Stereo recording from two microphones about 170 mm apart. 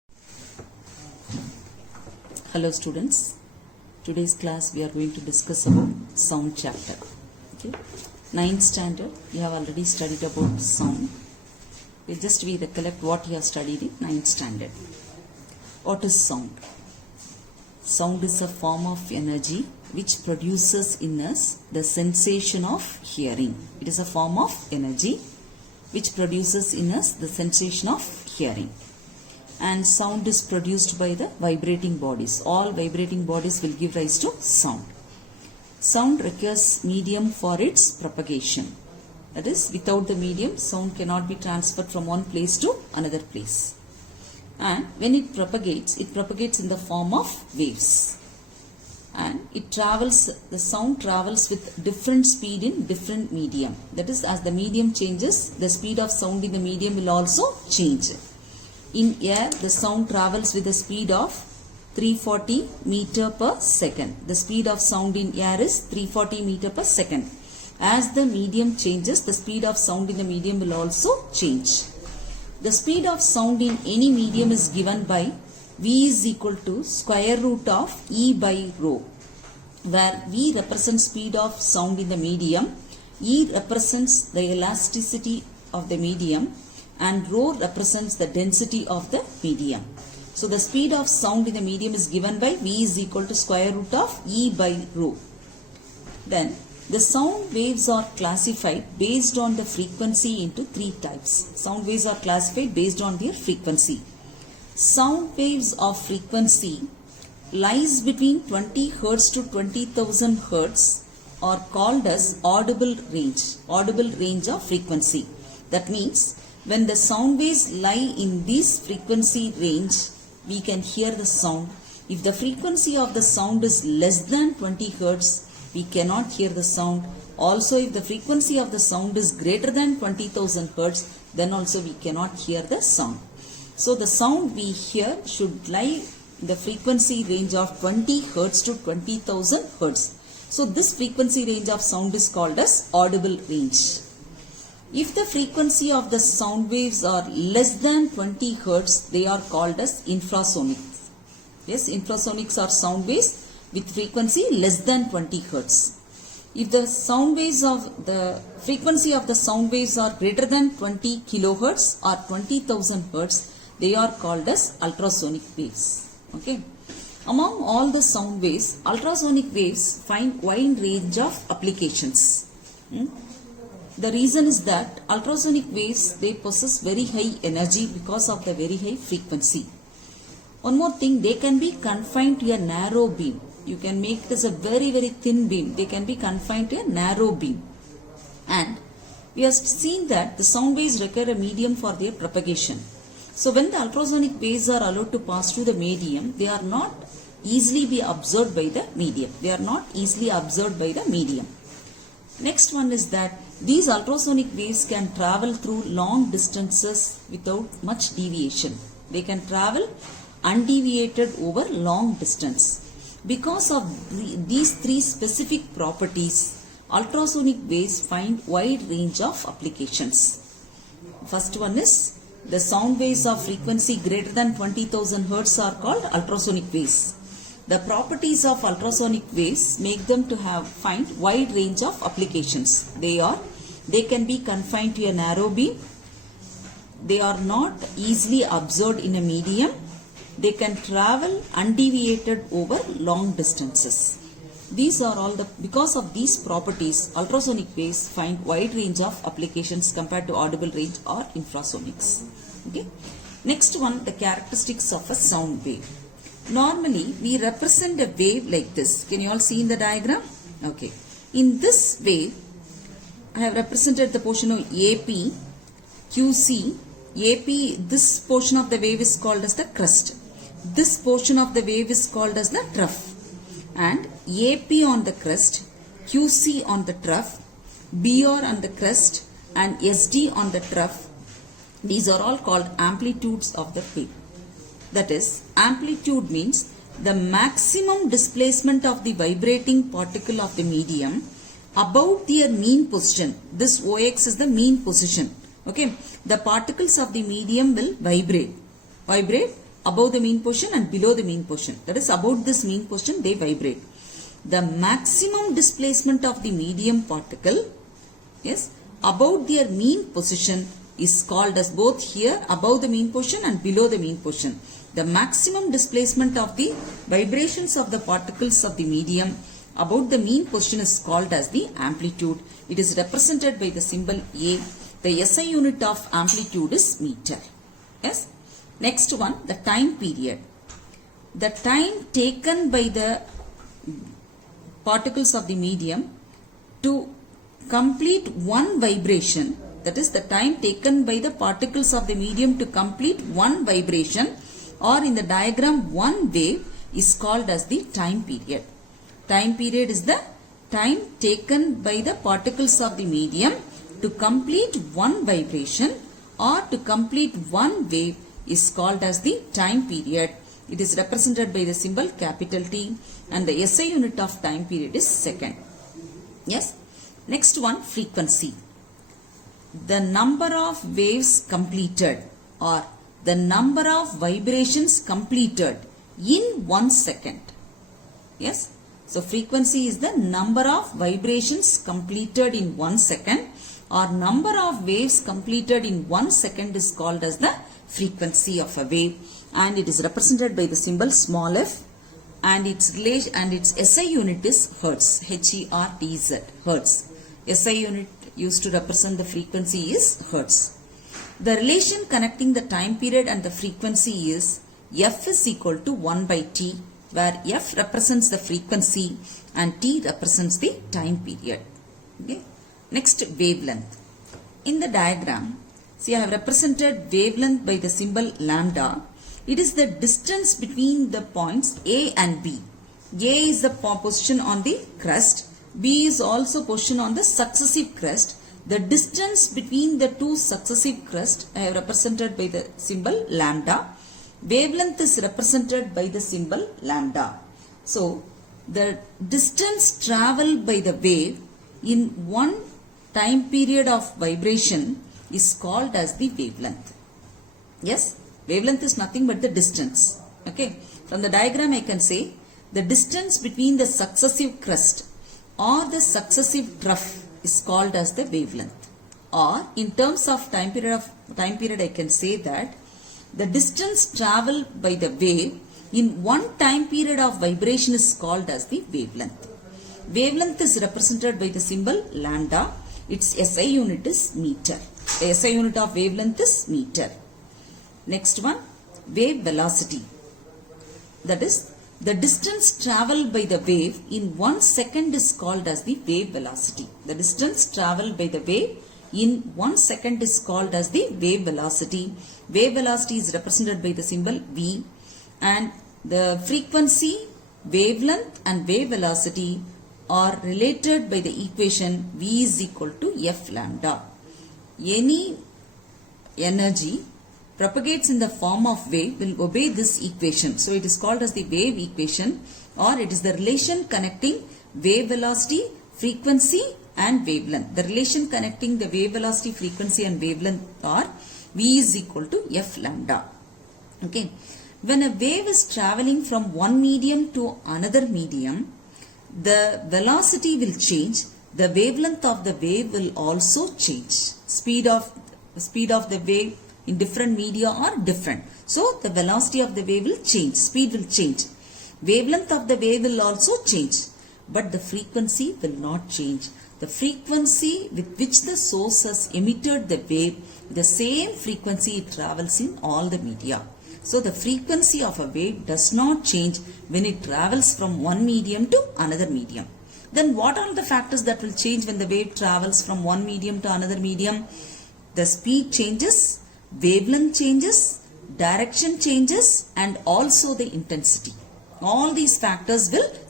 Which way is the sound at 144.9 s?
35° left (ahead or behind).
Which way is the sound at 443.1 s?
45° left (ahead or behind).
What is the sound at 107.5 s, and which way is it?
Speech, 40° left (ahead or behind).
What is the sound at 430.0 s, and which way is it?
A woman's voice, 40° left (ahead or behind).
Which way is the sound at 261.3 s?
45° left (ahead or behind).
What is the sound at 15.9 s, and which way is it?
A woman's voice, 45° left (ahead or behind).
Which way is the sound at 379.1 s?
40° left (ahead or behind).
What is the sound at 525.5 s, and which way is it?
A woman's voice, 50° left (ahead or behind).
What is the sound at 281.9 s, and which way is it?
A woman's voice, 45° left (ahead or behind).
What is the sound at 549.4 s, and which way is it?
A woman's voice, 50° left (ahead or behind).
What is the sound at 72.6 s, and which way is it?
A woman's voice, 40° left (ahead or behind).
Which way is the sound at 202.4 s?
40° left (ahead or behind).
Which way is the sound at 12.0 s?
40° left (ahead or behind).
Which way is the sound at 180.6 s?
35° left (ahead or behind).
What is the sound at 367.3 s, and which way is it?
A woman's voice, 40° left (ahead or behind).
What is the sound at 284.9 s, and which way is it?
A woman's voice, 45° left (ahead or behind).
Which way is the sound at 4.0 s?
45° left (ahead or behind).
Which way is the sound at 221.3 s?
45° left (ahead or behind).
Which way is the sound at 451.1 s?
40° left (ahead or behind).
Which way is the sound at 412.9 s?
55° left (ahead or behind).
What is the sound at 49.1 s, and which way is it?
A woman's voice, 40° left (ahead or behind).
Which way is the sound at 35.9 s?
45° left (ahead or behind).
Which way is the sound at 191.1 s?
35° left (ahead or behind).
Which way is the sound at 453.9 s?
45° left (ahead or behind).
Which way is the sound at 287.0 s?
40° left (ahead or behind).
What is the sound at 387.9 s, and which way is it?
A woman's voice, 55° left (ahead or behind).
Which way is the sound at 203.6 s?
25° left (ahead or behind).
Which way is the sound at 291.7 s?
45° left (ahead or behind).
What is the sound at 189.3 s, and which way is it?
A woman's voice, 35° left (ahead or behind).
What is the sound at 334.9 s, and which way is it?
A woman's voice, 40° left (ahead or behind).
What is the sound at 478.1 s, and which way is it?
A woman's voice, 40° left (ahead or behind).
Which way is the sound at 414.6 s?
45° left (ahead or behind).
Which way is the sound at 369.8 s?
40° left (ahead or behind).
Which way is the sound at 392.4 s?
45° left (ahead or behind).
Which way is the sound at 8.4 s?
45° left (ahead or behind).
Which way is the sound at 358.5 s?
40° left (ahead or behind).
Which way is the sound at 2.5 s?
45° left (ahead or behind).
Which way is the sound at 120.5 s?
40° left (ahead or behind).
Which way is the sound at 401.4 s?
50° left (ahead or behind).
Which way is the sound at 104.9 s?
40° left (ahead or behind).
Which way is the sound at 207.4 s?
35° left (ahead or behind).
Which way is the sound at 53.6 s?
40° left (ahead or behind).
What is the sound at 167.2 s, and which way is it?
A woman's voice, 35° left (ahead or behind).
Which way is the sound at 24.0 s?
40° left (ahead or behind).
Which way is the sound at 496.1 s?
45° left (ahead or behind).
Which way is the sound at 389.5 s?
30° left (ahead or behind).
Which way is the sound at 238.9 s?
40° left (ahead or behind).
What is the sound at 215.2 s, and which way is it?
A woman's voice, 40° left (ahead or behind).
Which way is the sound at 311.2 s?
45° left (ahead or behind).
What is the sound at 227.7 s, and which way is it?
A woman's voice, 55° left (ahead or behind).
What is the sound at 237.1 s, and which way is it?
A woman's voice, 40° left (ahead or behind).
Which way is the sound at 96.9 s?
35° left (ahead or behind).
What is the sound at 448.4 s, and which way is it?
Speech, 45° left (ahead or behind).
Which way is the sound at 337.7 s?
40° left (ahead or behind).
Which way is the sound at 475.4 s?
40° left (ahead or behind).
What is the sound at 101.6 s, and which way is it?
Speech, 40° left (ahead or behind).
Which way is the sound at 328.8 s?
40° left (ahead or behind).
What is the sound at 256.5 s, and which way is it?
Speech, 45° left (ahead or behind).